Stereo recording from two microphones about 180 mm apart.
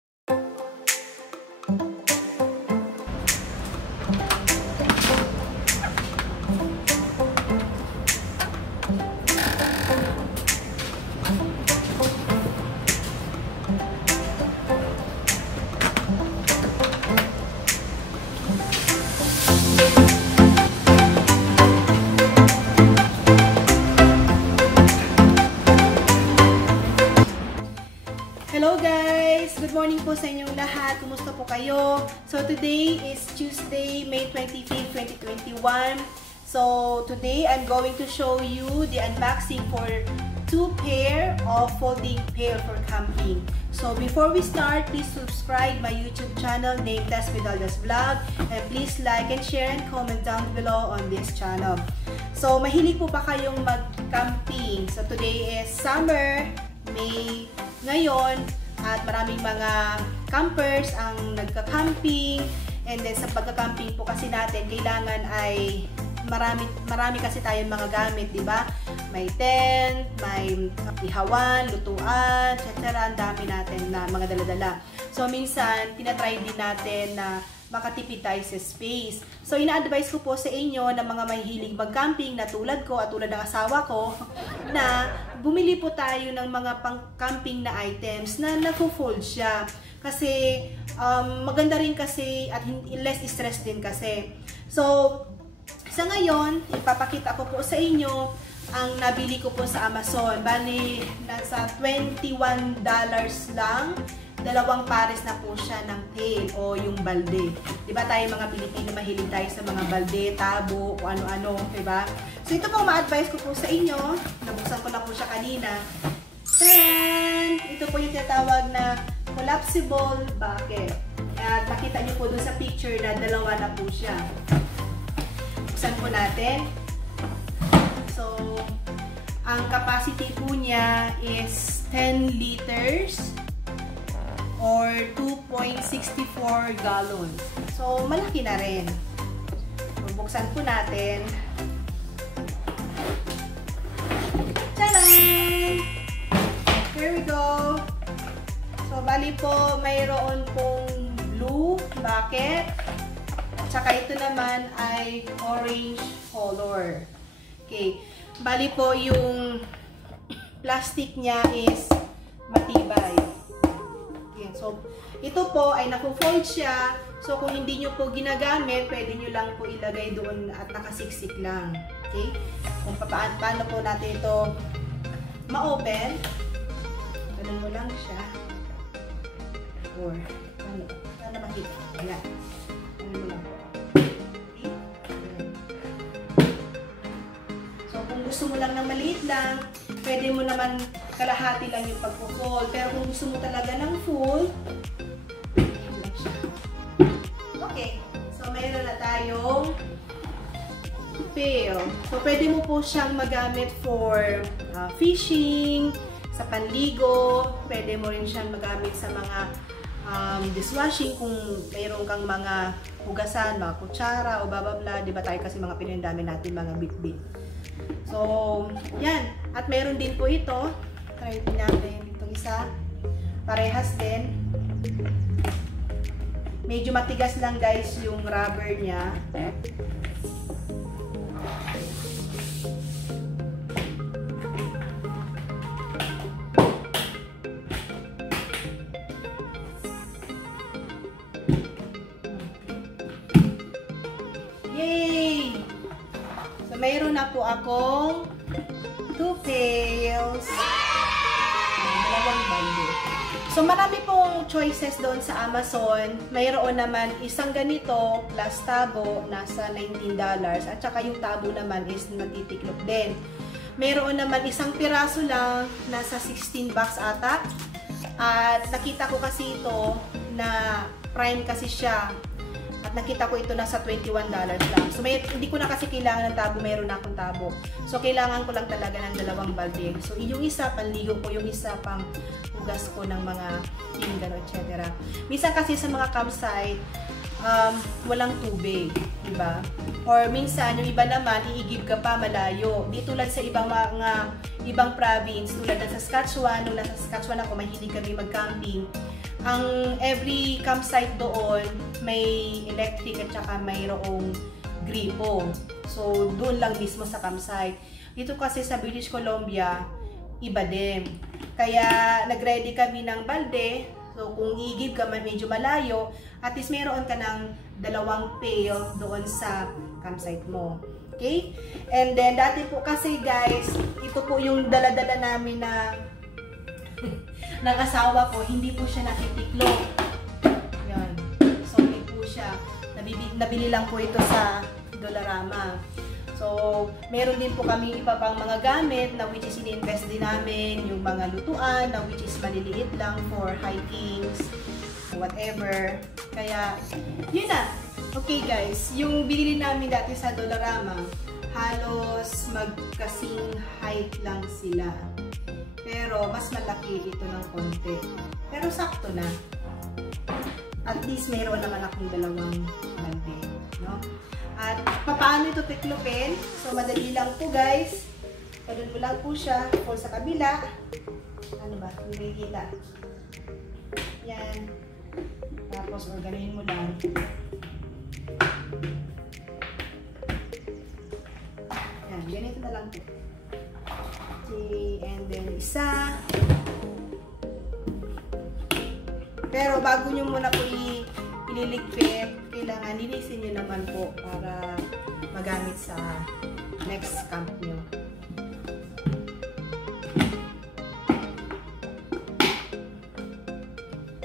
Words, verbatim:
Hello guys! Good morning po sa inyong lahat. Kumusta po kayo? So today is Tuesday, May twenty-fifth, twenty twenty-one. So today I'm going to show you the unboxing for two pair of folding pail for camping. So before we start, please subscribe my YouTube channel named Tess Vidalda's Vlog, and please like and share and comment down below on this channel. So mahilig po ba kayong mag-camping? So today is summer, May ngayon, at maraming mga campers ang nagka-camping, and then sa pagka-camping po kasi natin, kailangan ay marami, marami kasi tayong mga gamit, di ba? May tent, may ihawan, lutuan, et cetera. Ang dami natin na mga dala-dala. So minsan, tinatry din natin na makatipid tayo sa space. So ina-advise ko po sa inyo na mga mahilig mag-camping na tulad ko at tulad ng asawa ko na bumili po tayo ng mga pang-camping na items na nafo-fold siya. Kasi um, maganda rin kasi at less stress din kasi. So sa ngayon, ipapakita ko po sa inyo ang nabili ko po sa Amazon. Bali, nasa twenty-one dollars lang. Dalawang pares na po siya ng pail o yung balde. Diba tayo mga Pilipino, mahilig tayo sa mga balde, tabo, o ano-ano, diba? So ito pong ma-advise ko po sa inyo. Nabuksan ko na po siya kanina. And ito po yung tinatawag na collapsible bucket. At makita niyo po dun sa picture na dalawa na po siya. Buksan po natin. So, ang capacity po niya is ten liters. Or two point six four gallons. So, malaki na rin. Buksan po natin. Tadaan! Here we go. So, bali po, mayroon pong blue bucket. At saka ito naman ay orange color. Okay. Bali po, yung plastic niya is matibay. So, ito po ay naku-fold siya. So, kung hindi nyo po ginagamit, pwede nyo lang po ilagay doon at nakasiksik lang. Okay? Kung paano, paano po natin ito ma-open. Ganun mo lang siya. Or, ano, paano makita? Ayan. Ganun mo lang. Okay? Ayan. So, kung gusto mo lang ng maliit lang, pwede mo naman kalahati lang yung pagpo-fold. Pero kung gusto mo talaga ng full, okay. So, mayroon na tayong pail. So, pwede mo po siyang magamit for uh, fishing, sa panligo. Pwede mo rin siyang magamit sa mga um, dishwashing kung mayroon kang mga hugasan, mga kutsara o bababla. Diba tayo kasi mga Pinoy, dami natin mga bit-bit. So, yan. At meron din po ito. Try din natin itong isa. Parehas din. Medyo matigas lang guys yung rubber niya. Yay! So, mayroon na po akong two pails. Dalawang bando. So, marami pong choices doon sa Amazon. Mayroon naman isang ganito plus tabo, nasa nineteen dollars. At saka yung tabo naman is natitiklop din. Mayroon naman isang piraso lang, nasa sixteen bucks ata. At nakita ko kasi ito na prime kasi siya. At nakita ko ito nasa twenty-one dollars lang. So, may, hindi ko na kasi kailangan ng tabo. Mayroon na akong tabo. So, kailangan ko lang talaga ng dalawang balde. So, yung isa, panligo ko. Yung isa, pang hugas ko ng mga pinggan, et cetera. Minsan kasi sa mga campsite, um, walang tubig. Diba? Or minsan, yung iba naman, iigib ka pa malayo. Dito lang sa ibang mga, ibang province, tulad ng Saskatchewan. Nung nasa Saskatchewan ako, mahilig kami mag-camping. Ang every campsite doon may electric at saka mayroong gripo. So, doon lang mismo sa campsite. Dito kasi sa British Columbia, iba din. Kaya, nag-ready kami ng balde. So, kung igib ka man medyo malayo, at least meron ka ng dalawang pail doon sa campsite mo. Okay? And then, dati po kasi guys, ito po yung dala-dala namin na ng asawa ko, hindi po siya natitiklop. Yan. Solid po siya. Nabibili, nabili lang po ito sa Dollarama. So, meron din po kami iba pang mga gamit na which is in-invest din namin. Yung mga lutuan na which is maliliit lang for hikings, whatever. Kaya, yun na. Okay guys, yung binili namin dati sa Dollarama, halos magkasing height lang sila. Pero, mas malaki ito ng konti. Pero, sakto na. At least, mayroon naman akong dalawang balde. No? At, paano ito tiklopin? So, madali lang po, guys. Padun mo lang po siya. Pull sa kabila. Ano ba? Hindi hila. Yan. Tapos, organin mo lang. Yan. Ganito na lang po. Okay, and then isa. Pero bago nyo muna po ililigpit, kailangan linisin nyo naman po para magamit sa next camp nyo.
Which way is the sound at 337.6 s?
5° left (ahead or behind).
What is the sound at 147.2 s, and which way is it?
Music, centre (ahead or behind).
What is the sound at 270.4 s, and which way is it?
Speech, centre (ahead or behind).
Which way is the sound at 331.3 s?
Centre (ahead or behind).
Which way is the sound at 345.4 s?
Centre (ahead or behind).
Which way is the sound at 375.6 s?
Centre (ahead or behind).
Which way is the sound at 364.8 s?
10° left (ahead or behind).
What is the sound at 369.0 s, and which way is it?
A woman's voice, centre (ahead or behind).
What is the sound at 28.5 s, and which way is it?
A woman's voice, centre (ahead or behind).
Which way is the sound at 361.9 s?
Centre (ahead or behind).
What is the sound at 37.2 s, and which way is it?
Speech, centre (ahead or behind).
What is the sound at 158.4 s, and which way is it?
Speech, 5° left (ahead or behind).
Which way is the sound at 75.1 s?
Centre (ahead or behind).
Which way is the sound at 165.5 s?
Centre (ahead or behind).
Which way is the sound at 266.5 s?
Centre (ahead or behind).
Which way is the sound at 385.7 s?
10° left (ahead or behind).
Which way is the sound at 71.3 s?
Centre (ahead or behind).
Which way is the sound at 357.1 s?
Centre (ahead or behind).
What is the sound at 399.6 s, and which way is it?
Music, 20° left (ahead or behind).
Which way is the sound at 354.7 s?
Centre (ahead or behind).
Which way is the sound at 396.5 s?
Centre (ahead or behind).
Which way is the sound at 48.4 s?
5° left (ahead or behind).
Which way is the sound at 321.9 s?
Centre (ahead or behind).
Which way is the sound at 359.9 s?
Centre (ahead or behind).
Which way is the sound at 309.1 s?
Centre (ahead or behind).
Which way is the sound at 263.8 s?
Centre (ahead or behind).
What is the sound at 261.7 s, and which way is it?
Speech, centre (ahead or behind).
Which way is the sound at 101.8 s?
5° left (ahead or behind).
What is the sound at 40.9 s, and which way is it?
Speech, centre (ahead or behind).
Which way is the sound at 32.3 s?
Centre (ahead or behind).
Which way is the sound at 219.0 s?
5° left (ahead or behind).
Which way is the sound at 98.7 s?
Centre (ahead or behind).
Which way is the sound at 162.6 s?
25° left (ahead or behind).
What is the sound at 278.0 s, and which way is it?
Speech, centre (ahead or behind).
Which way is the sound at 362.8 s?
Centre (ahead or behind).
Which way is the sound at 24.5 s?
Centre (ahead or behind).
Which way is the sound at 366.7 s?
Centre (ahead or behind).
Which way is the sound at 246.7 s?
Centre (ahead or behind).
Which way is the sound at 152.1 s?
5° left (ahead or behind).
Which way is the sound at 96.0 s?
Centre (ahead or behind).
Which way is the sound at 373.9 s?
10° left (ahead or behind).